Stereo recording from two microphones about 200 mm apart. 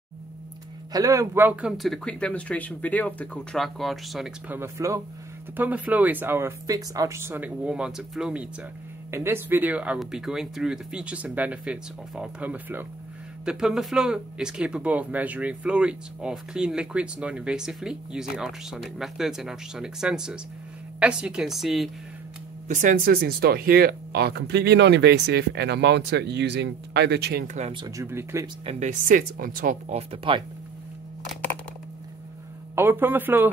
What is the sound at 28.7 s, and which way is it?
Speech, 35° right (ahead or behind).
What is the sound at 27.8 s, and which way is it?
Speech, 15° right (ahead or behind).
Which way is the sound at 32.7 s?
10° right (ahead or behind).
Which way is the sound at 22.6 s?
40° right (ahead or behind).